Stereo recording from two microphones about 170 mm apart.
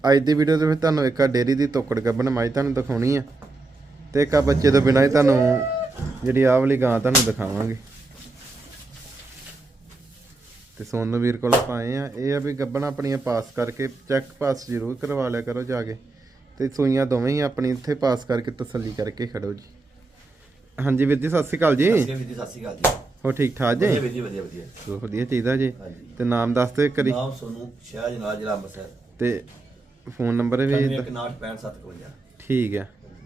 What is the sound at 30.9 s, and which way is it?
A man's voice, centre (ahead or behind).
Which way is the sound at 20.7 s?
10° right (ahead or behind).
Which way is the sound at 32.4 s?
15° right (ahead or behind).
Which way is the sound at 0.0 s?
25° right (ahead or behind).